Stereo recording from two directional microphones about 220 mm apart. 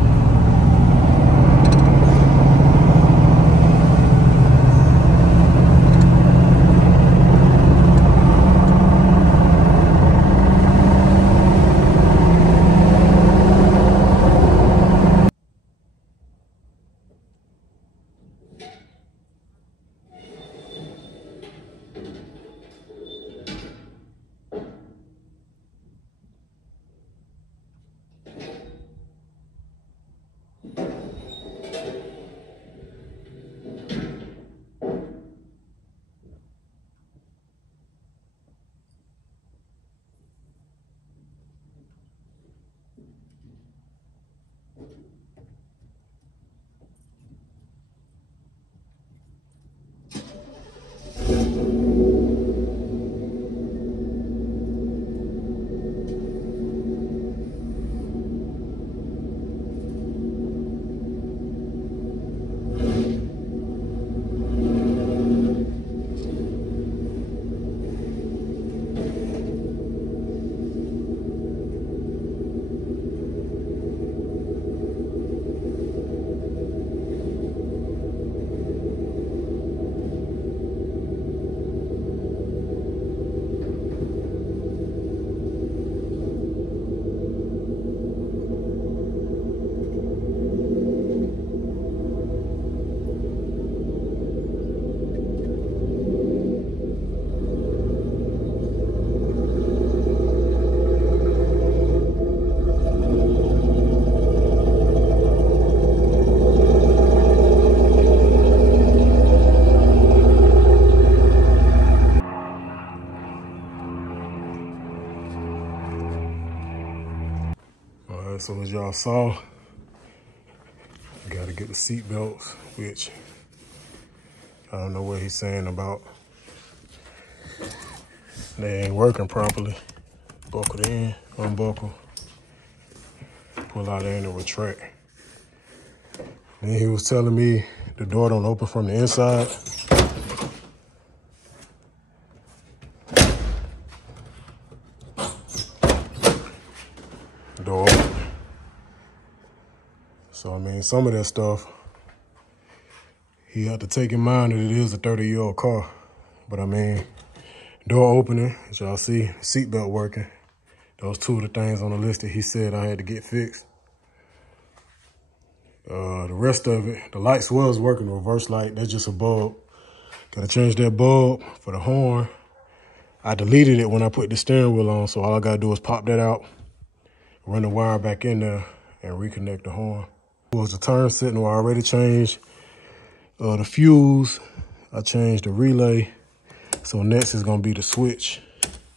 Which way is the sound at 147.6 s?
5° right (ahead or behind).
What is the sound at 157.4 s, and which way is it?
Speech, centre (ahead or behind).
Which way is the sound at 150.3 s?
25° right (ahead or behind).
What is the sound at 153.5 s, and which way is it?
Speech, centre (ahead or behind).